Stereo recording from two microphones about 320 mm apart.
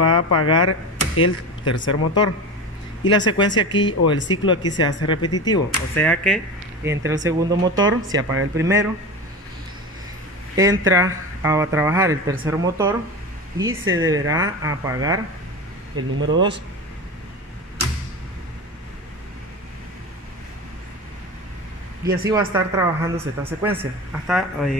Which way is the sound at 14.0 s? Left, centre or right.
Centre.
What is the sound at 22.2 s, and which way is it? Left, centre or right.
Speech, centre.